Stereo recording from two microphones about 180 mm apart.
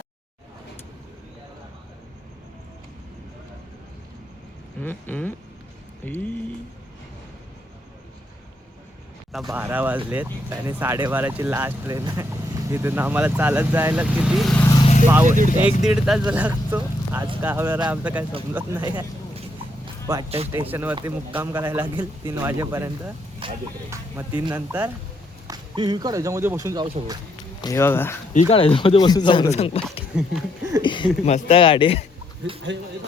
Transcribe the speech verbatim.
आता बारा वाजलेत आणि साडेबाराची लास्ट ट्रेन आहे. इथून आम्हाला चालत जायला किती पाव एक दीड तास लागतो. आज का हवं आमचं काही समजत नाही आहे. वाटतं स्टेशनवरती मुक्काम करायला लागेल तीन वाजेपर्यंत. मग तीन नंतर ही काढ याच्यामध्ये बसून जाऊ शकतो. हे बघा ही काढ याच्यामध्ये बसून जाऊ. मस्त गाडी.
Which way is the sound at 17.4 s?
10° right (ahead or behind).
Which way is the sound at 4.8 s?
10° left (ahead or behind).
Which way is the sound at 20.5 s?
15° right (ahead or behind).